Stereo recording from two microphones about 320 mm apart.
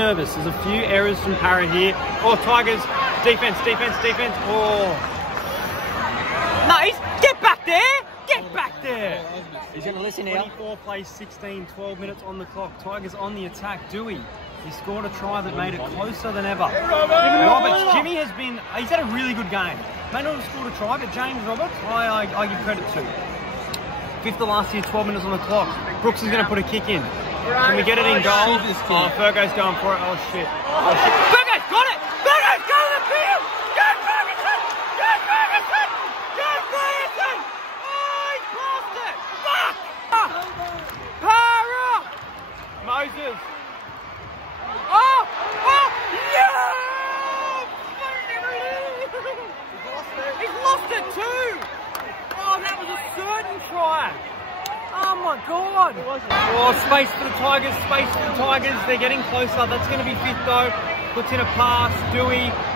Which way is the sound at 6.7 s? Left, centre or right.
Centre.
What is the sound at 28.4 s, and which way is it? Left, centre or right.
Speech, centre.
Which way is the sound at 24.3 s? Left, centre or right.
Centre.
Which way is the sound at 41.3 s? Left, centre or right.
Centre.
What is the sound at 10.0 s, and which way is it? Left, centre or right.
Speech, right.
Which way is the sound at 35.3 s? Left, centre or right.
Centre.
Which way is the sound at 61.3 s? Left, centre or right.
Centre.